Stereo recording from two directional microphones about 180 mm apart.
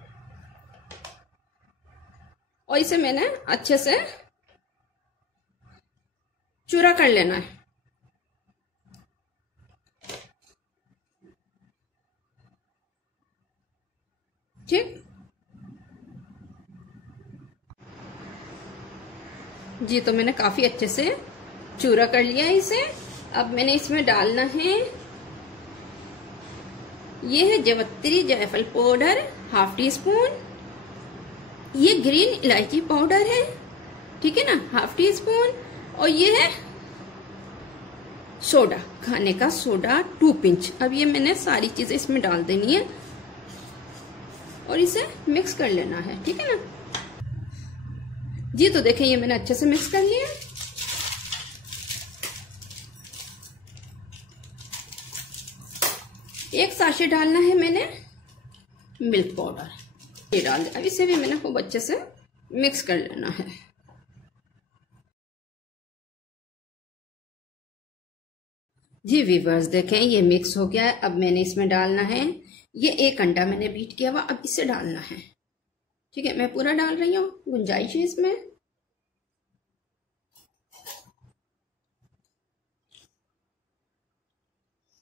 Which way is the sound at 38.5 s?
60° left (ahead or behind).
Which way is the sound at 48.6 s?
60° left (ahead or behind).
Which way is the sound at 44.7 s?
60° left (ahead or behind).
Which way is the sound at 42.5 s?
60° left (ahead or behind).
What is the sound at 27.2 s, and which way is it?
A woman's voice, 60° left (ahead or behind).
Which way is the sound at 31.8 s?
60° left (ahead or behind).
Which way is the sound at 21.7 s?
65° left (ahead or behind).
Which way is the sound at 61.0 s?
65° left (ahead or behind).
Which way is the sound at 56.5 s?
60° left (ahead or behind).